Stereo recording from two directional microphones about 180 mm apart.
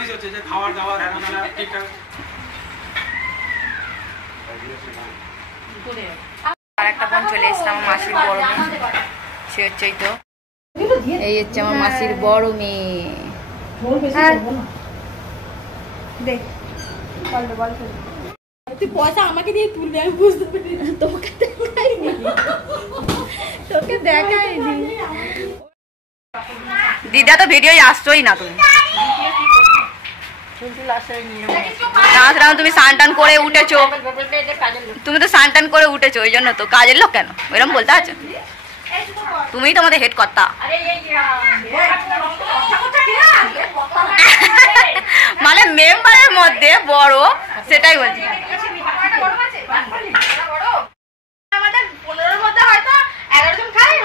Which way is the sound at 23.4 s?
45° right (ahead or behind).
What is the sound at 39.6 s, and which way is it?
Speech, 5° left (ahead or behind).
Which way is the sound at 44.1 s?
5° left (ahead or behind).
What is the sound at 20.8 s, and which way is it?
Speech, 45° right (ahead or behind).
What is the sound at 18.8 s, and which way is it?
A woman's voice, 45° left (ahead or behind).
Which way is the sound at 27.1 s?
5° right (ahead or behind).